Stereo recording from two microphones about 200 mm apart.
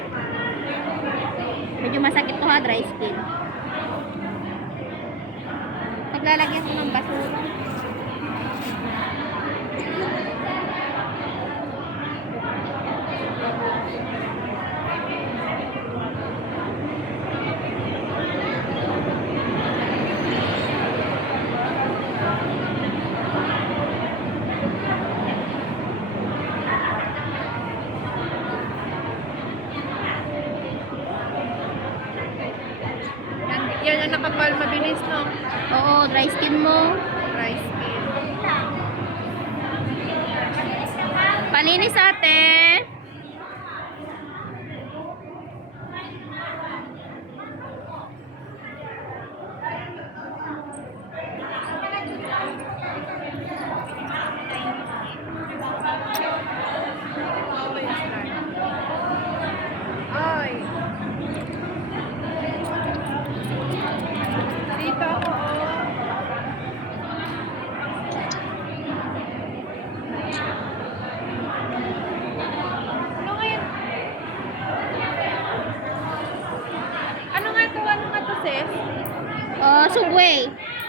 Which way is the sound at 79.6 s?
40° right (ahead or behind).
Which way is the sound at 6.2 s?
45° right (ahead or behind).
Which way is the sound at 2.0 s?
45° right (ahead or behind).